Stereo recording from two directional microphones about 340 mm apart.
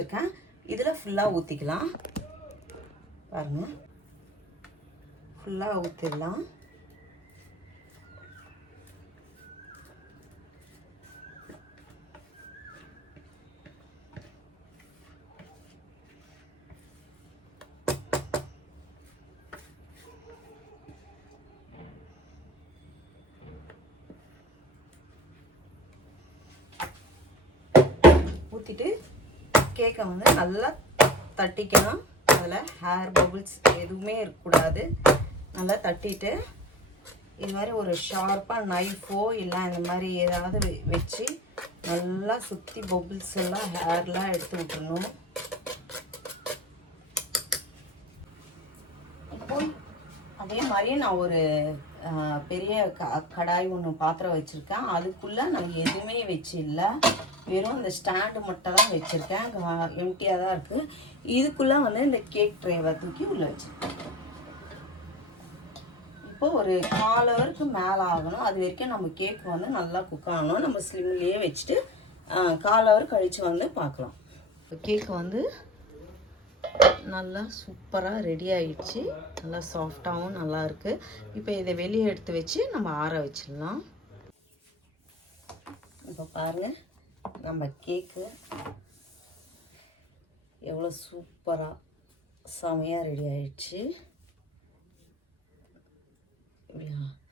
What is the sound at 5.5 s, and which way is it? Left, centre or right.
Speech, centre.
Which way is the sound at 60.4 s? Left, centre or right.
Centre.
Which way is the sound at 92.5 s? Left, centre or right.
Centre.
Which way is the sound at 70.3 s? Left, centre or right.
Centre.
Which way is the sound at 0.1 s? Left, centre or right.
Centre.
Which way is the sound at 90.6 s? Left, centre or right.
Centre.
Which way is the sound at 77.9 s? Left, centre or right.
Centre.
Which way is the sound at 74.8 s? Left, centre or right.
Centre.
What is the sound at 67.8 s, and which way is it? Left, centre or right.
A woman's voice, centre.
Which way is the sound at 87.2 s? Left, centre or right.
Centre.